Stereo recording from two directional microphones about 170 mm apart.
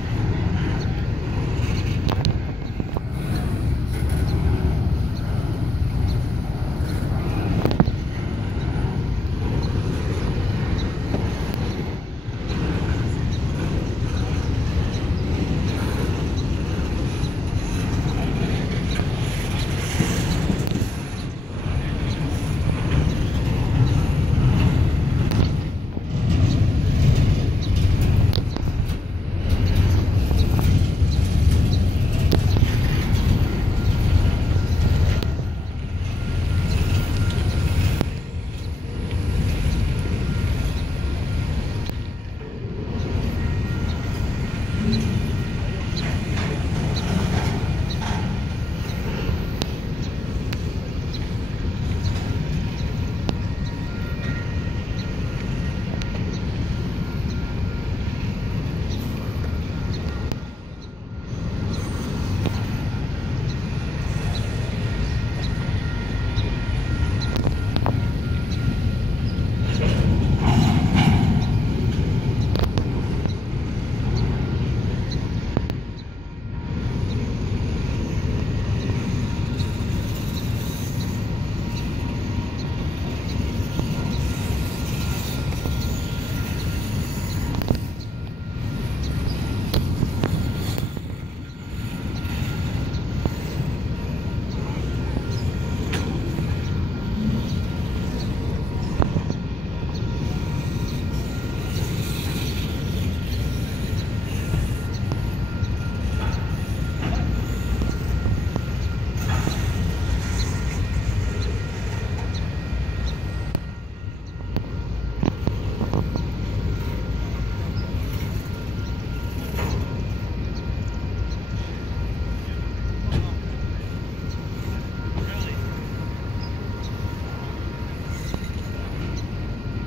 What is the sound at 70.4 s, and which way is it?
Train, 40° right (ahead or behind).